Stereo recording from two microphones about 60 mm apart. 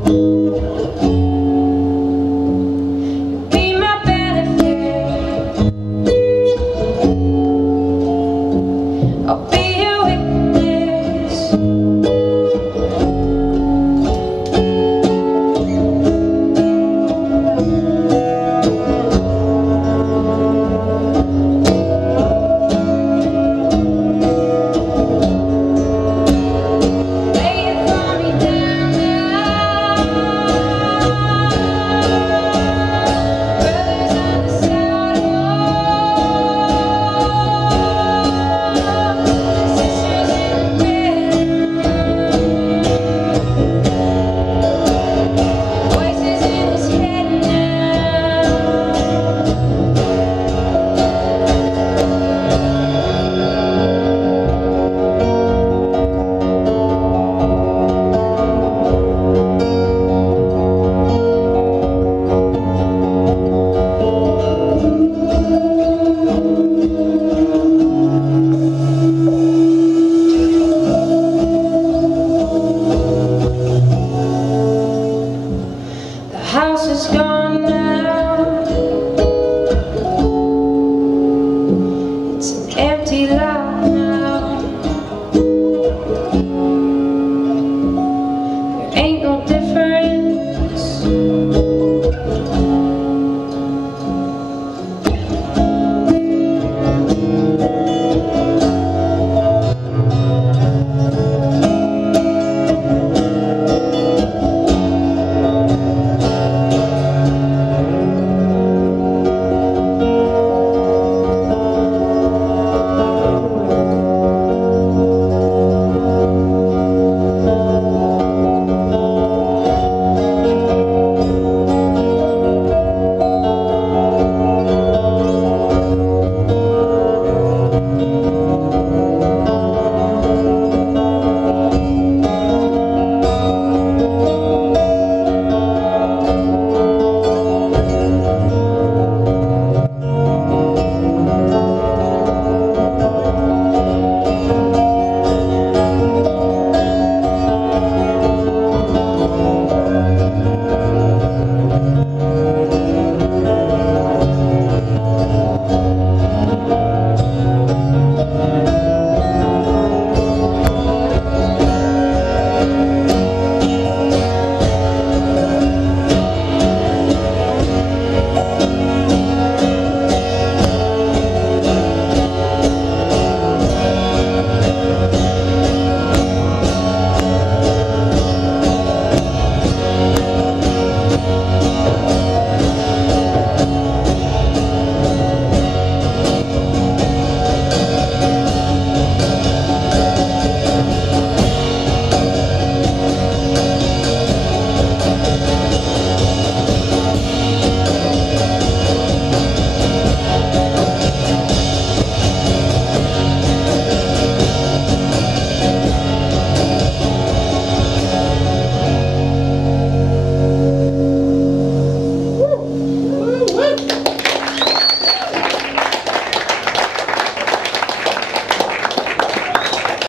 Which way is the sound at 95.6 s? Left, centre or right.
Centre.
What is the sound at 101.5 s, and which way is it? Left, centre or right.
Music, centre.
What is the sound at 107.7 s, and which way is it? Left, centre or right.
Music, centre.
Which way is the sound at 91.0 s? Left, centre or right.
Centre.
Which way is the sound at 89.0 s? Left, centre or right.
Centre.